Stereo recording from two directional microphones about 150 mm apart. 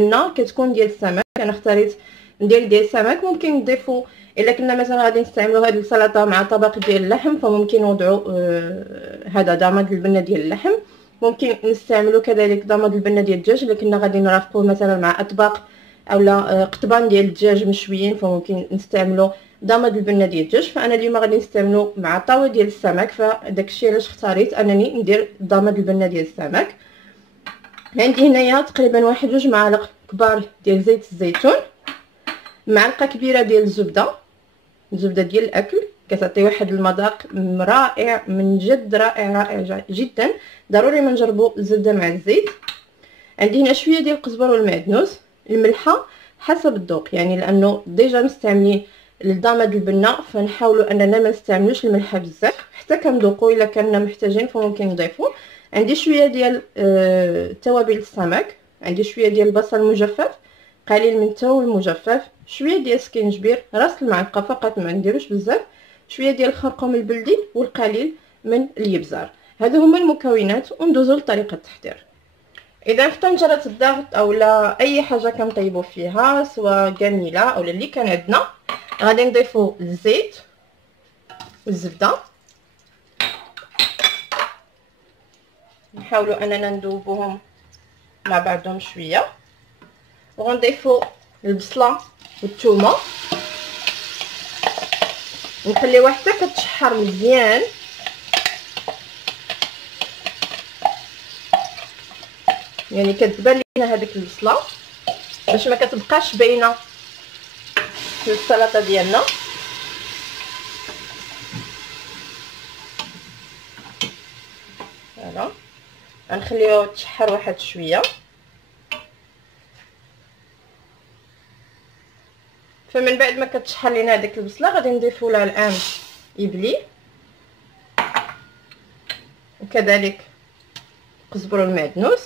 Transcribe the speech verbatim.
هنا كتكون ديال السمك. انا اختاريت ندير ديال السمك. ممكن نضيفوا الا كنا مثلا غادي نستعملوا هذه السلطه مع طبق ديال اللحم فممكن نوضعوا آه هذا ضماد البنه ديال اللحم. ممكن نستعملوا كذلك ضماد البنه ديال الدجاج الا كنا غادي نرافقوه مثلا مع اطباق اولا قطبان ديال الدجاج مشويين فممكن نستعملوا ضماد البنه ديال الدجاج. فانا اليوم غادي نستعملوا مع طاوه ديال السمك فداك الشيء علاش اختاريت انني ندير ضماد البنه ديال السمك. عندي هنايا تقريبا واحد جوج معالق كبار ديال زيت الزيتون، معلقه كبيره ديال الزبده، الزبده ديال الاكل كتعطي واحد المذاق رائع من جد رائع رائع جدا. ضروري ما نجربوا الزبده مع الزيت. عندي هنا شويه ديال القزبر والمعدنوس، الملحه حسب الذوق يعني لانه ديجا مستعملين للضماد البنه فنحاولوا اننا ما نستعملوش الملحه بزاف حتى كنذوقوا. الا كنا محتاجين فممكن نضيفوا. عندي شويه ديال آه توابل السمك، عندي شويه ديال البصل المجفف، قليل من الثوم المجفف، شويه ديال السكينجبير راس المعلقه فقط ما نديروش بزاف، شويه ديال الخرقوم البلدي والقليل من اليبزار. هذو هما المكونات وندوزو لطريقه التحضير. اذا في طنجره الضغط اولا اي حاجه كنطيبوا فيها سواء جميله اولا اللي كان عندنا غادي نضيفوا الزيت والزبده، نحاولوا اننا نذوبوهم مع بعضهم شويه، وغنضيفوا البصله والثومه نخليوها حتى كتشحر مزيان. يعني كتبان لينا هذيك البصله باش ما كتبقاش باينه في السلطه ديالنا. فوالا غنخليوها تشحر واحد شويه. فمن بعد ما كتشحر لينا هذيك البصله غادي نضيفوا لها الان يبلي وكذلك القزبر والمعدنوس.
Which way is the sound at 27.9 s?
40° left (ahead or behind).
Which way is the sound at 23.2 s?
35° left (ahead or behind).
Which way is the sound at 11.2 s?
35° left (ahead or behind).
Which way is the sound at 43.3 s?
35° left (ahead or behind).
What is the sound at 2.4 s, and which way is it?
Speech, 30° left (ahead or behind).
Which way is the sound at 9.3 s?
30° left (ahead or behind).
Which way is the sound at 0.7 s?
40° left (ahead or behind).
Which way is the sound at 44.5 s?
30° left (ahead or behind).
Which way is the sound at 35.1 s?
35° left (ahead or behind).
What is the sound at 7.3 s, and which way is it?
Speech, 35° left (ahead or behind).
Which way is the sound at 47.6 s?
30° left (ahead or behind).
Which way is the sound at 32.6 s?
35° left (ahead or behind).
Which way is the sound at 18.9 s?
35° left (ahead or behind).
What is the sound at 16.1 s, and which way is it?
Speech, 35° left (ahead or behind).